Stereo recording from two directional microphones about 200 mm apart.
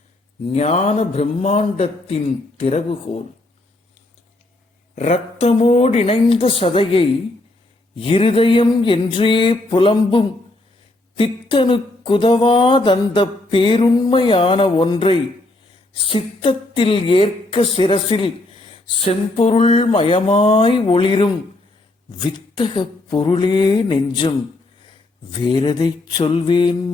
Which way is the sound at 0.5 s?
35° left (ahead or behind).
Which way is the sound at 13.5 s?
25° left (ahead or behind).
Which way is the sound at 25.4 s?
20° left (ahead or behind).